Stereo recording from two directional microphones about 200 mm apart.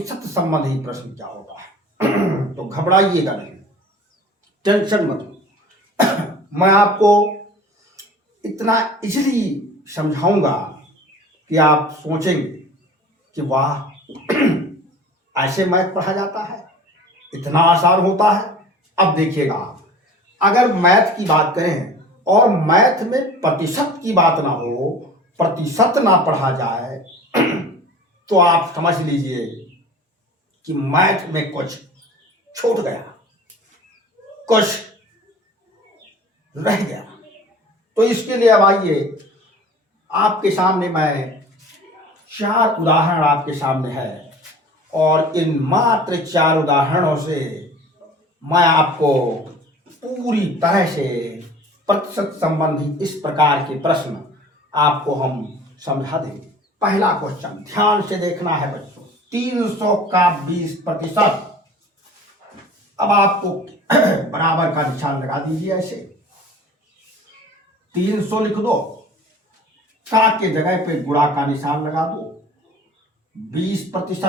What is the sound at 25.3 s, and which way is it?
Speech, 15° right (ahead or behind).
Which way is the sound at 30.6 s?
15° right (ahead or behind).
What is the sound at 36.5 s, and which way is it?
A man's voice, 15° right (ahead or behind).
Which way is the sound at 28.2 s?
20° right (ahead or behind).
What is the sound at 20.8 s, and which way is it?
Speech, 15° right (ahead or behind).